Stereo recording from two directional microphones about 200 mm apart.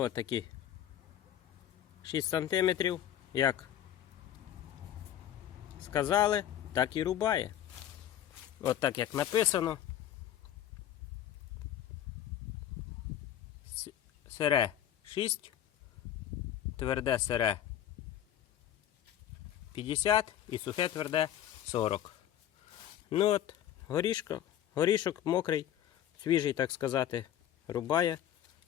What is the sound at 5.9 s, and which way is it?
Speech, 20° left (ahead or behind).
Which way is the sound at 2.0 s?
20° left (ahead or behind).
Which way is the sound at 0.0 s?
20° left (ahead or behind).